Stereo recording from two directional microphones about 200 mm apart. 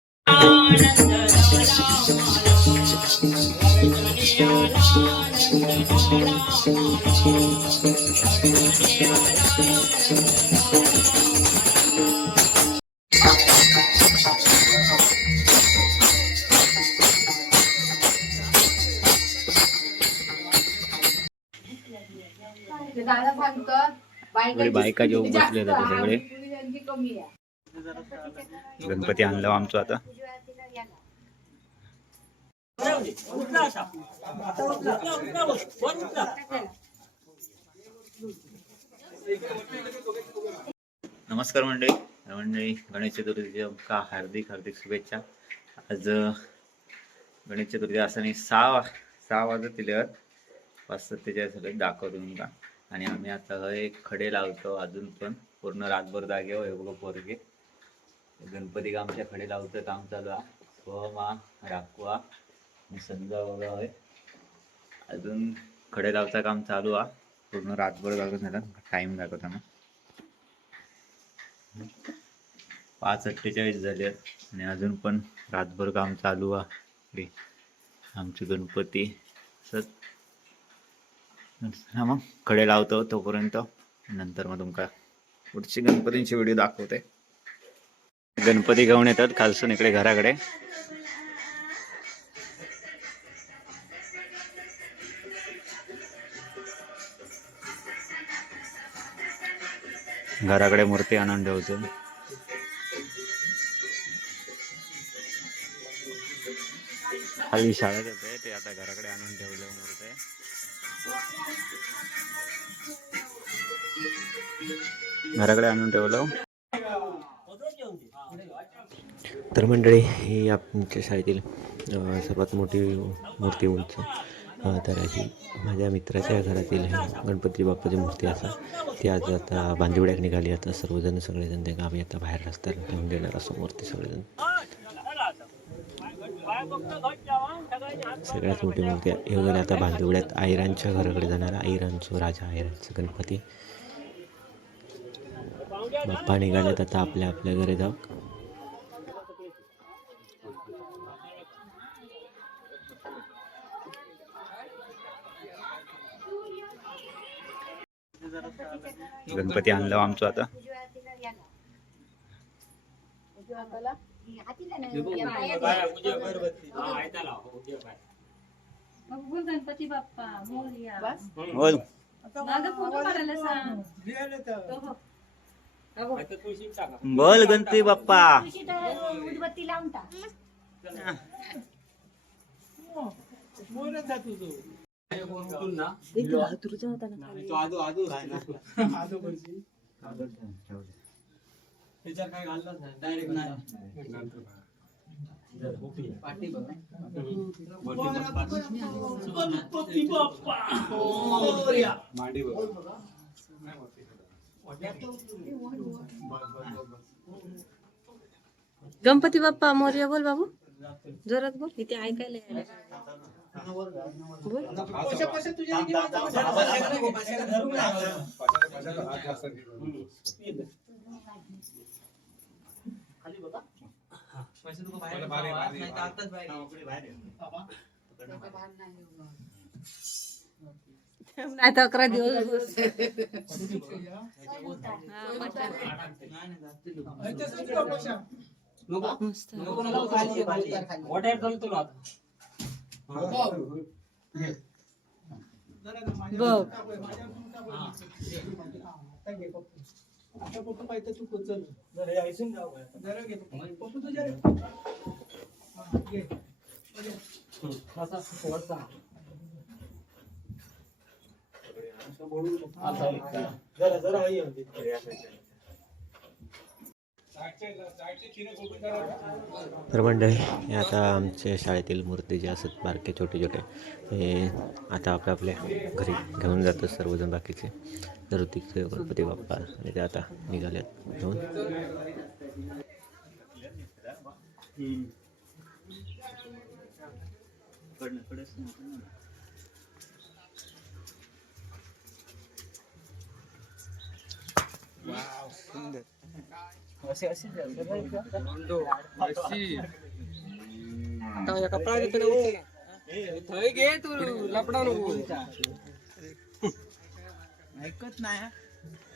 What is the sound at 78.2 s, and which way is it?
Speech, 15° left (ahead or behind).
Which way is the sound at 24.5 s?
Centre (ahead or behind).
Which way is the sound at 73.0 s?
Centre (ahead or behind).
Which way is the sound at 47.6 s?
10° left (ahead or behind).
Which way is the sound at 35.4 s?
Centre (ahead or behind).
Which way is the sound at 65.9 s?
Centre (ahead or behind).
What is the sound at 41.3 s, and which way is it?
Speech, 10° left (ahead or behind).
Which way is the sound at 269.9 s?
40° right (ahead or behind).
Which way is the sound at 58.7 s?
5° right (ahead or behind).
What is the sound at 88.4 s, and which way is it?
Speech, centre (ahead or behind).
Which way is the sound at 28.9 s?
Centre (ahead or behind).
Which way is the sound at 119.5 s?
50° right (ahead or behind).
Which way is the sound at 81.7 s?
20° left (ahead or behind).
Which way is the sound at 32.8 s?
Centre (ahead or behind).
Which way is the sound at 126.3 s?
40° right (ahead or behind).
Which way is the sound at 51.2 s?
5° left (ahead or behind).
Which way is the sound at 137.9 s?
40° right (ahead or behind).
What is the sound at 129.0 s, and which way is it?
Speech, 40° right (ahead or behind).